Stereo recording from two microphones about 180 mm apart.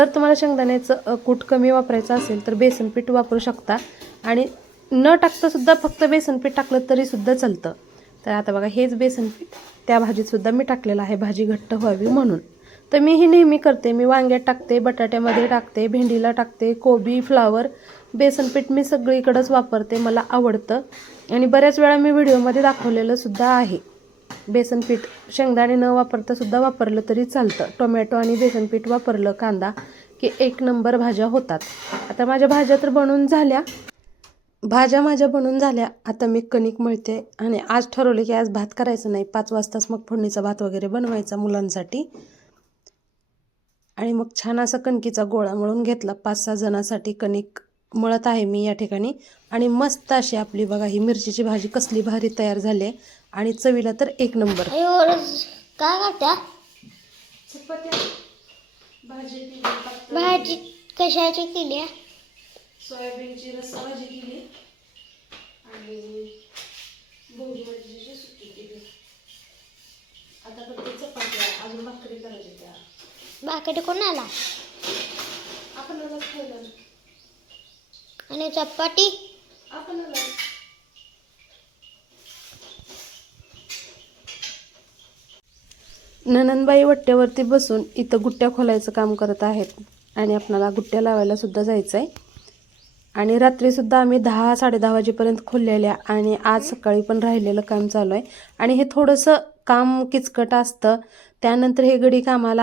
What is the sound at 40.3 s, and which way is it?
Speech, 5° right (ahead or behind).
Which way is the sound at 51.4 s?
5° right (ahead or behind).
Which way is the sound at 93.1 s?
10° right (ahead or behind).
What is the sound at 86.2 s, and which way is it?
A woman's voice, 10° right (ahead or behind).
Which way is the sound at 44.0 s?
5° right (ahead or behind).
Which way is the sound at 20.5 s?
10° right (ahead or behind).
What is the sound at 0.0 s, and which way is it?
A woman's voice, 5° right (ahead or behind).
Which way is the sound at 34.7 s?
20° right (ahead or behind).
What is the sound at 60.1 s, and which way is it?
A woman's voice, 10° right (ahead or behind).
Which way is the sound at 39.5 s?
10° left (ahead or behind).